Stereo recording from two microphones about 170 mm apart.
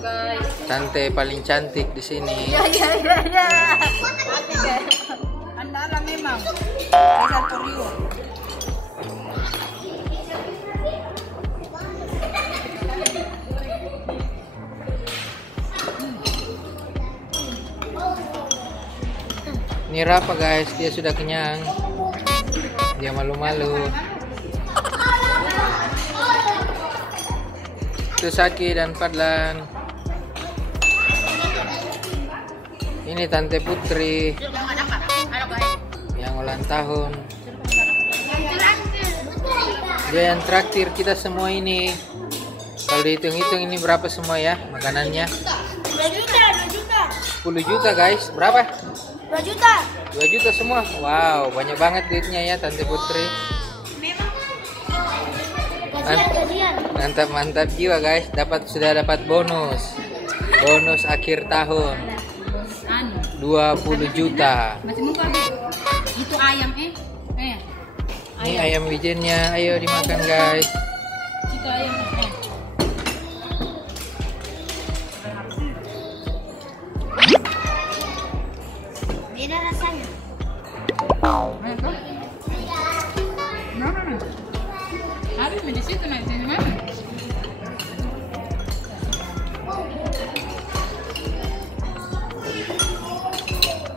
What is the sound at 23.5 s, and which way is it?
Music, 5° left (ahead or behind).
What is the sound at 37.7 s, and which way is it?
Music, centre (ahead or behind).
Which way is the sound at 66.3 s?
80° left.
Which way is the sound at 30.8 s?
Centre (ahead or behind).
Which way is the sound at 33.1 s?
5° left (ahead or behind).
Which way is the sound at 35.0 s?
Centre (ahead or behind).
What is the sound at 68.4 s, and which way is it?
Speech, 5° left (ahead or behind).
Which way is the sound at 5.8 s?
15° left (ahead or behind).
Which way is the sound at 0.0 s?
Centre (ahead or behind).